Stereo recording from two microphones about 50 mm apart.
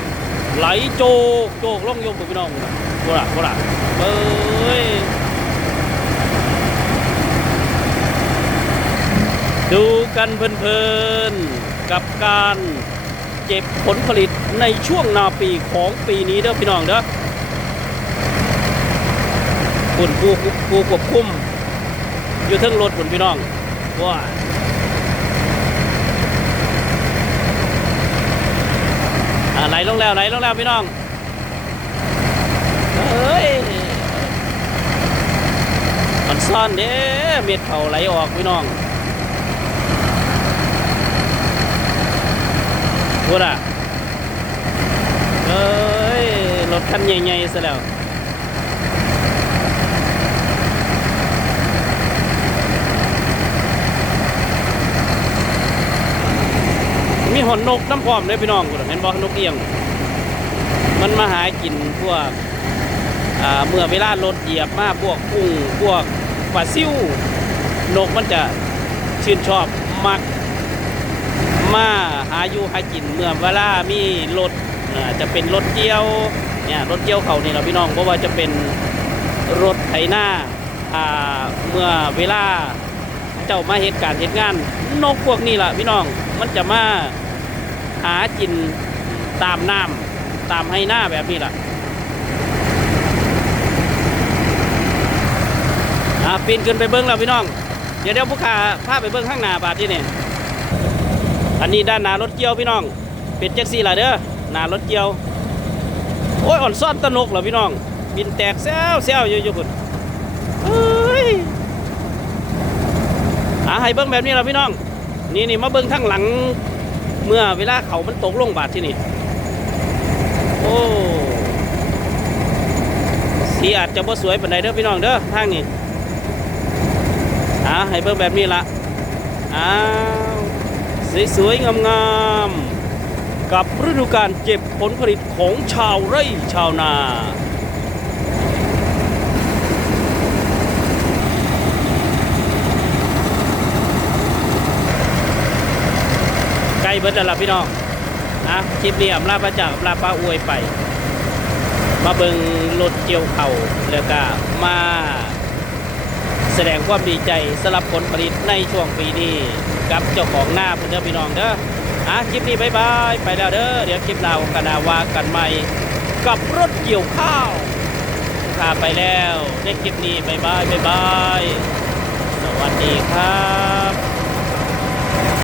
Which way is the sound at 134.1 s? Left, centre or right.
Centre.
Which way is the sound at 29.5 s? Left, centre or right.
Centre.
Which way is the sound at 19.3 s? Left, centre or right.
Left.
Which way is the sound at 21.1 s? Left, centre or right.
Centre.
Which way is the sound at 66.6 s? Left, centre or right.
Centre.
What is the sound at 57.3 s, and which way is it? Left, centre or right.
Speech, centre.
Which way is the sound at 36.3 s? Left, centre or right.
Centre.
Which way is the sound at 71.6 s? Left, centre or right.
Centre.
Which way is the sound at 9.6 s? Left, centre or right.
Centre.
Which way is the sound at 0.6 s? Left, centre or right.
Centre.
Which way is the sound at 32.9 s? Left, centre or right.
Centre.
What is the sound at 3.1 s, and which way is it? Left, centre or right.
Speech, centre.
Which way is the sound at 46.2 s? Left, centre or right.
Left.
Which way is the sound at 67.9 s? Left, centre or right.
Centre.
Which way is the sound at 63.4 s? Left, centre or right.
Centre.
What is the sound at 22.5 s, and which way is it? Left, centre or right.
Speech, centre.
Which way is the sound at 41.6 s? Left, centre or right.
Left.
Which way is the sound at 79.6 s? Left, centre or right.
Centre.